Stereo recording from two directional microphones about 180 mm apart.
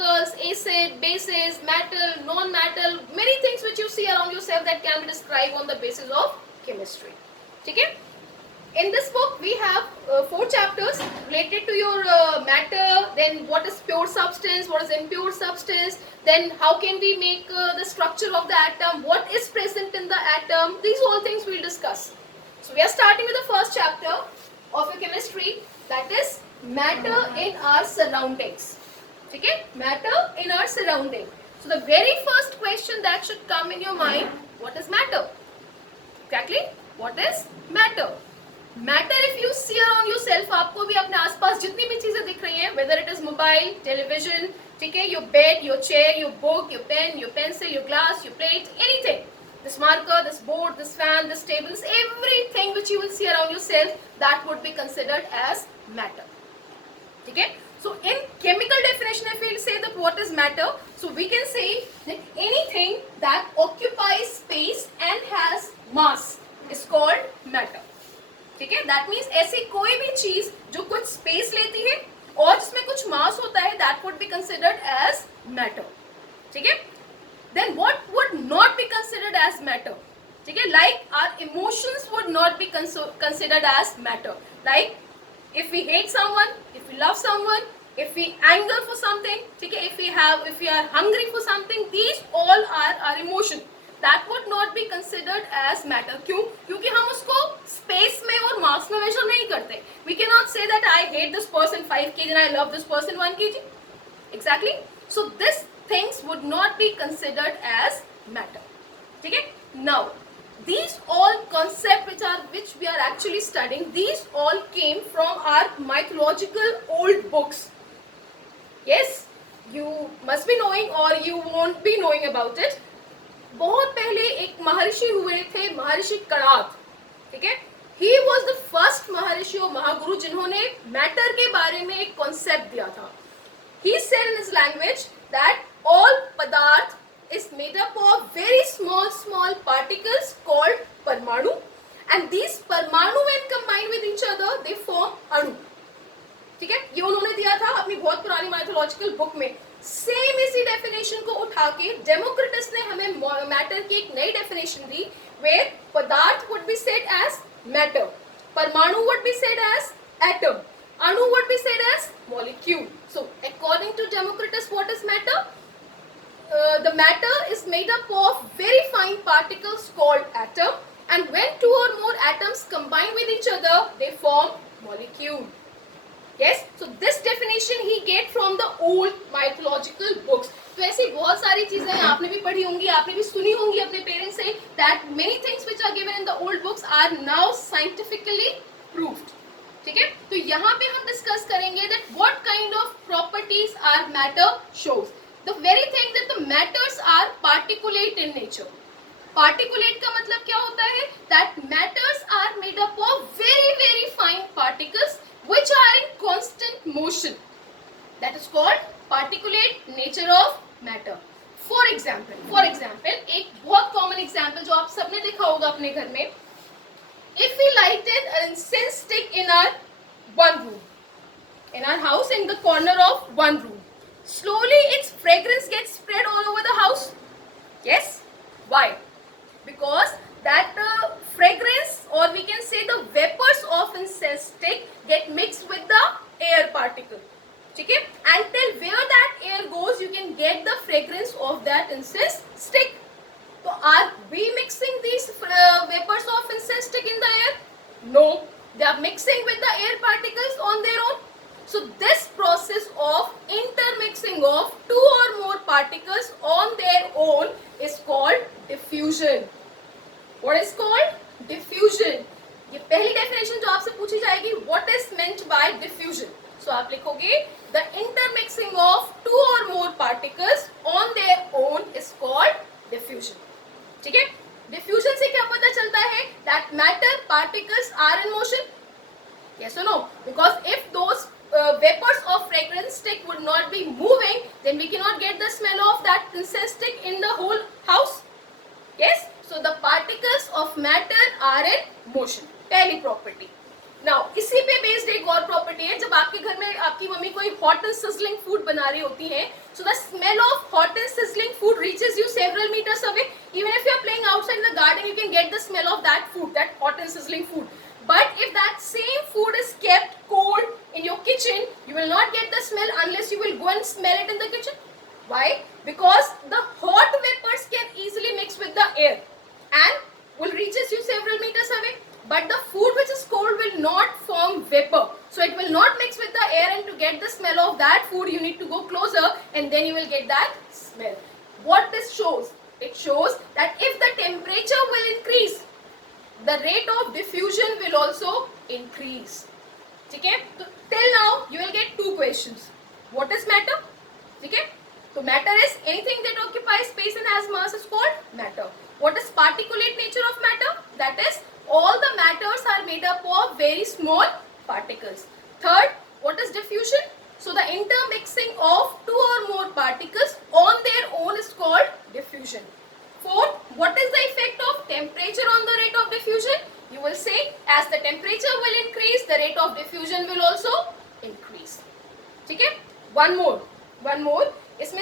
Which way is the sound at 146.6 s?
15° right (ahead or behind).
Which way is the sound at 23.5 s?
10° right (ahead or behind).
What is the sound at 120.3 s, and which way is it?
A woman's voice, 10° right (ahead or behind).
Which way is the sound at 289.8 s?
20° right (ahead or behind).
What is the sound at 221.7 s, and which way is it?
A woman's voice, 15° right (ahead or behind).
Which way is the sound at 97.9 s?
10° right (ahead or behind).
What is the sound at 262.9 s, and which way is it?
A woman's voice, 15° right (ahead or behind).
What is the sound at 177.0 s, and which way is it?
A woman's voice, 15° right (ahead or behind).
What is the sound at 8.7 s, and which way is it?
A woman's voice, 15° right (ahead or behind).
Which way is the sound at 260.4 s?
15° right (ahead or behind).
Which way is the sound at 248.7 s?
20° right (ahead or behind).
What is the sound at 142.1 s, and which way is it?
A woman's voice, 15° right (ahead or behind).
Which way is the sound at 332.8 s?
15° right (ahead or behind).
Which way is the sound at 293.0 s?
15° right (ahead or behind).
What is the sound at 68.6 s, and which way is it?
A woman's voice, 10° right (ahead or behind).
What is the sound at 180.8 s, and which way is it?
A woman's voice, 25° right (ahead or behind).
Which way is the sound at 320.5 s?
20° right (ahead or behind).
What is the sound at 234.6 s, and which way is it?
A woman's voice, 10° right (ahead or behind).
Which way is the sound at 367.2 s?
20° right (ahead or behind).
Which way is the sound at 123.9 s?
10° right (ahead or behind).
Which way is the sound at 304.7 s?
20° right (ahead or behind).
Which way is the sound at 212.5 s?
15° right (ahead or behind).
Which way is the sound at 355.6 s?
20° right (ahead or behind).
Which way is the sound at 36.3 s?
10° right (ahead or behind).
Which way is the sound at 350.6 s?
15° right (ahead or behind).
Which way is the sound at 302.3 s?
20° right (ahead or behind).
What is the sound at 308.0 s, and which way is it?
A woman's voice, 20° right (ahead or behind).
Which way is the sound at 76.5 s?
10° right (ahead or behind).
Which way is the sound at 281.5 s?
15° right (ahead or behind).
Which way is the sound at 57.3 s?
10° right (ahead or behind).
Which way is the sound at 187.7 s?
20° right (ahead or behind).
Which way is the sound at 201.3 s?
20° right (ahead or behind).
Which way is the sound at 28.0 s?
10° right (ahead or behind).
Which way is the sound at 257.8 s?
15° right (ahead or behind).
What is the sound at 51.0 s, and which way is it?
A woman's voice, 10° right (ahead or behind).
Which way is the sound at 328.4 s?
20° right (ahead or behind).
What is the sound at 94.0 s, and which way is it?
A woman's voice, 10° right (ahead or behind).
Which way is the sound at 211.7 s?
20° right (ahead or behind).